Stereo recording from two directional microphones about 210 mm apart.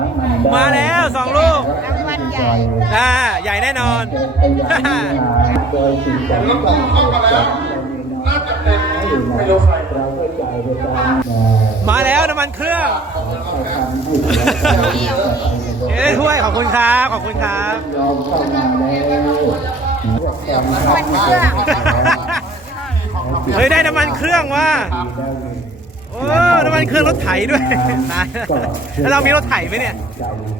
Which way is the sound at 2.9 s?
Centre (ahead or behind).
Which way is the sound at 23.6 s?
Centre (ahead or behind).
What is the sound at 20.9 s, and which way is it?
Speech, 10° right (ahead or behind).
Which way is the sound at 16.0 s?
10° right (ahead or behind).